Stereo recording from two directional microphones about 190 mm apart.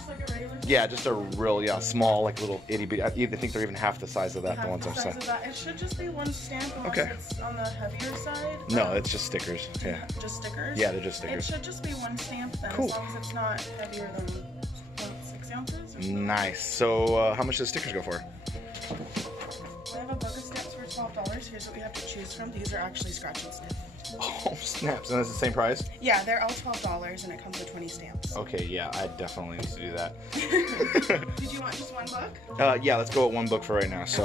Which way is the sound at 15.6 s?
Centre (ahead or behind).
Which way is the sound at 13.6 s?
Centre (ahead or behind).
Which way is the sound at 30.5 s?
20° right (ahead or behind).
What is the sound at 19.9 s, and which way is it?
Music, centre (ahead or behind).